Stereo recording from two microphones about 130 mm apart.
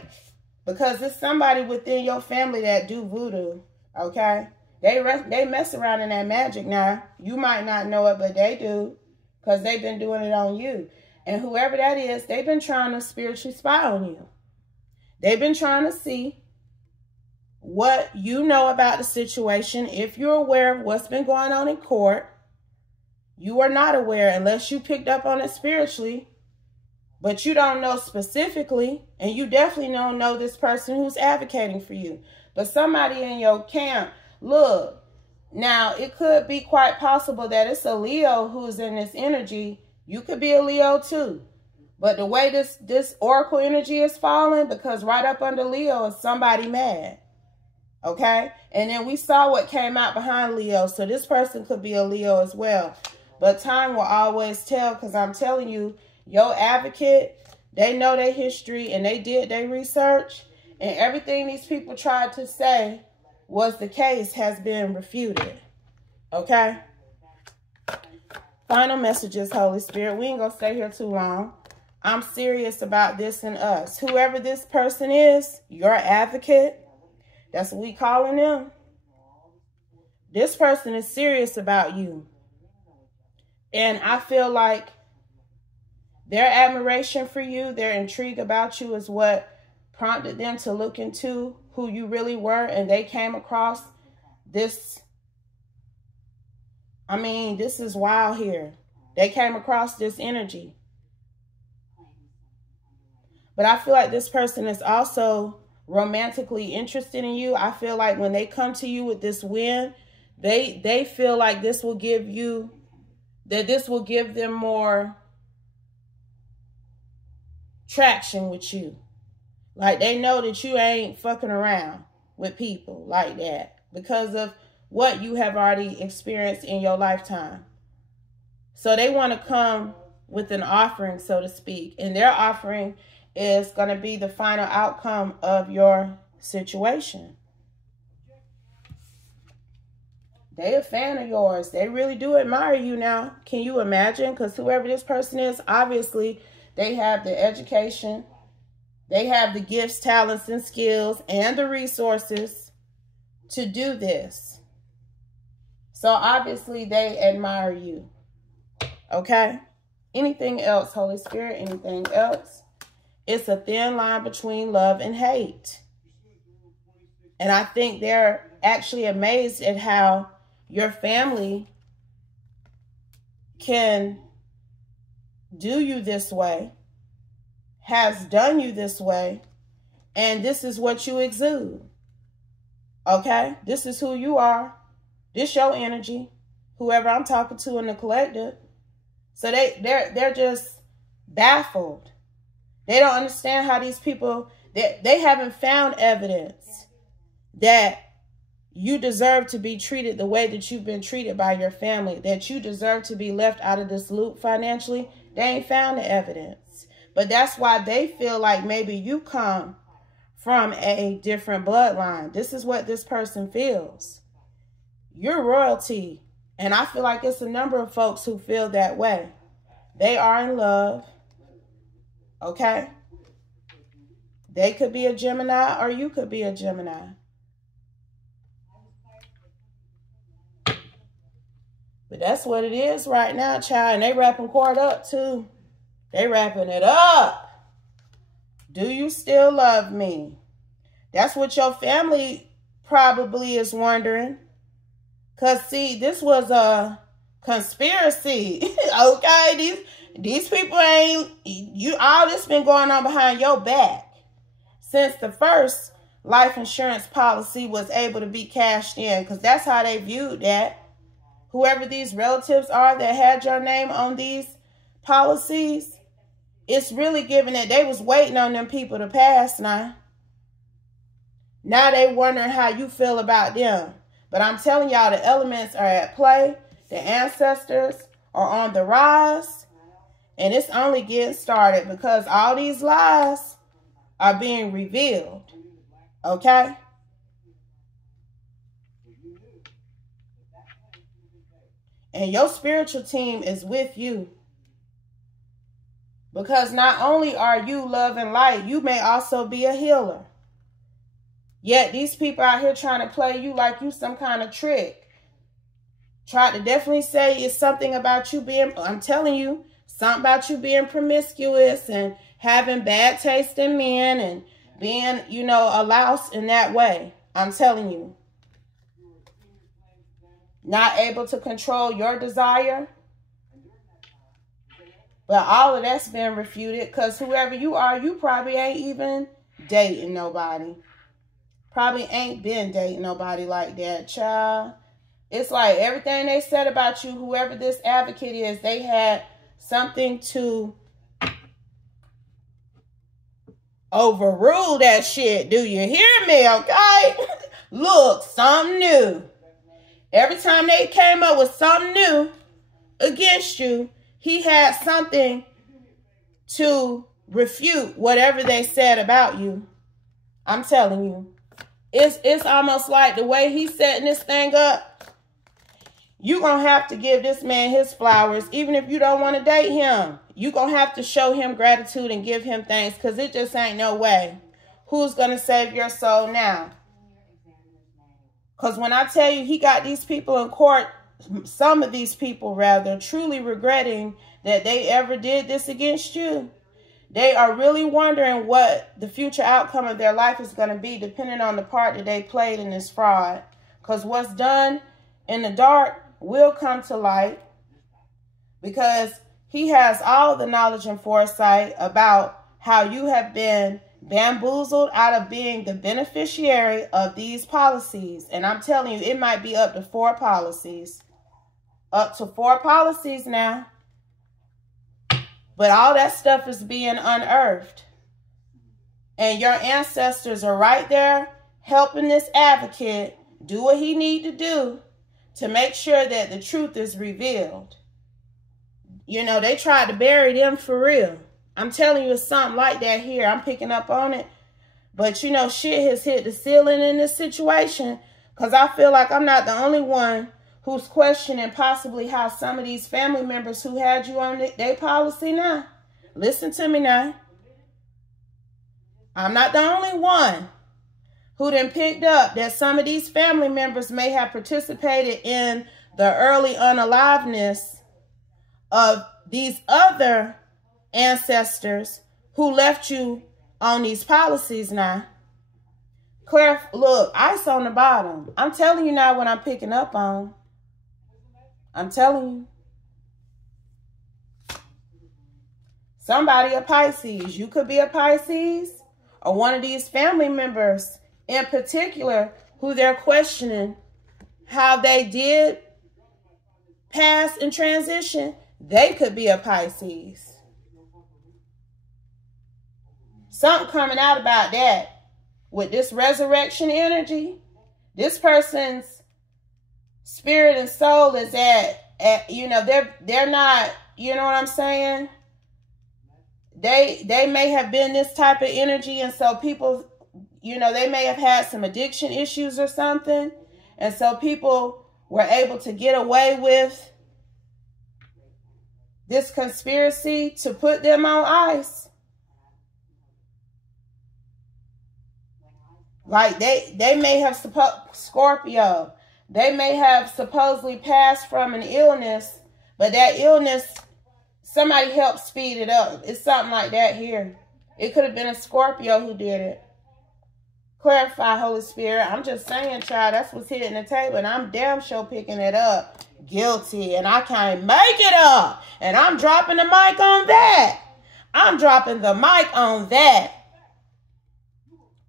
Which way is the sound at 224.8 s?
30° right (ahead or behind).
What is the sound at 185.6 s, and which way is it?
Speech, 45° right (ahead or behind).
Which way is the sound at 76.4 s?
25° right (ahead or behind).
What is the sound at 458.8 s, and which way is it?
A woman's voice, 30° right (ahead or behind).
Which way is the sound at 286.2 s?
25° right (ahead or behind).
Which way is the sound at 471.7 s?
30° right (ahead or behind).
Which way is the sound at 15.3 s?
30° right (ahead or behind).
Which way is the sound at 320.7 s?
20° right (ahead or behind).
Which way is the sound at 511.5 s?
40° right (ahead or behind).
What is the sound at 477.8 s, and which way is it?
A woman's voice, 20° right (ahead or behind).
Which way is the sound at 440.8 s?
15° right (ahead or behind).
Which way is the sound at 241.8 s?
35° right (ahead or behind).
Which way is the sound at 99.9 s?
35° right (ahead or behind).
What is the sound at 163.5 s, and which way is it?
A woman's voice, 35° right (ahead or behind).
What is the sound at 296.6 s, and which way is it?
A man's voice, 25° right (ahead or behind).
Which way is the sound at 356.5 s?
30° right (ahead or behind).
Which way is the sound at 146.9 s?
15° right (ahead or behind).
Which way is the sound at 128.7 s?
40° right (ahead or behind).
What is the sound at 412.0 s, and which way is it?
A woman's voice, 20° right (ahead or behind).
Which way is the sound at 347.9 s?
35° right (ahead or behind).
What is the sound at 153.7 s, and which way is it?
Speech, 30° right (ahead or behind).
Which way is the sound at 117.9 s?
40° right (ahead or behind).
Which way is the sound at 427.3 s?
30° right (ahead or behind).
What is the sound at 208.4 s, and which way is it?
Speech, 30° right (ahead or behind).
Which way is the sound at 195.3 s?
35° right (ahead or behind).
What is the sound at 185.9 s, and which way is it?
A woman's voice, 30° right (ahead or behind).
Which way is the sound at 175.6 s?
30° right (ahead or behind).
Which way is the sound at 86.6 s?
25° right (ahead or behind).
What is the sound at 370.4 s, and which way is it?
Speech, 35° right (ahead or behind).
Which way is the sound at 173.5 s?
30° right (ahead or behind).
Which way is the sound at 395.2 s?
25° right (ahead or behind).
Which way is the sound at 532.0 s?
25° right (ahead or behind).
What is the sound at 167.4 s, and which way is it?
A woman's voice, 35° right (ahead or behind).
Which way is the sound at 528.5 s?
15° right (ahead or behind).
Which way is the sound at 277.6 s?
25° right (ahead or behind).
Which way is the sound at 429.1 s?
35° right (ahead or behind).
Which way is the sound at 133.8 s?
30° right (ahead or behind).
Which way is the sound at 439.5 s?
30° right (ahead or behind).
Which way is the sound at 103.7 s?
30° right (ahead or behind).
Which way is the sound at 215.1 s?
35° right (ahead or behind).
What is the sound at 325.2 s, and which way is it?
Speech, 25° right (ahead or behind).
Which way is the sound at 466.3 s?
20° right (ahead or behind).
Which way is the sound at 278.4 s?
35° right (ahead or behind).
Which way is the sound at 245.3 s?
30° right (ahead or behind).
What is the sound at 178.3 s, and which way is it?
A woman's voice, 25° right (ahead or behind).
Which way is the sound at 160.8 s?
15° right (ahead or behind).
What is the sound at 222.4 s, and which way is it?
Speech, 25° right (ahead or behind).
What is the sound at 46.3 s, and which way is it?
A woman's voice, 30° right (ahead or behind).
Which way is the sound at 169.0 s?
30° right (ahead or behind).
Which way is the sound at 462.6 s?
30° right (ahead or behind).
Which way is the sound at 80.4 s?
40° right (ahead or behind).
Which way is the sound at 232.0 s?
35° right (ahead or behind).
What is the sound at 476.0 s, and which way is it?
A woman's voice, 20° right (ahead or behind).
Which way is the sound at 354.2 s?
35° right (ahead or behind).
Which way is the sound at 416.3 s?
35° right (ahead or behind).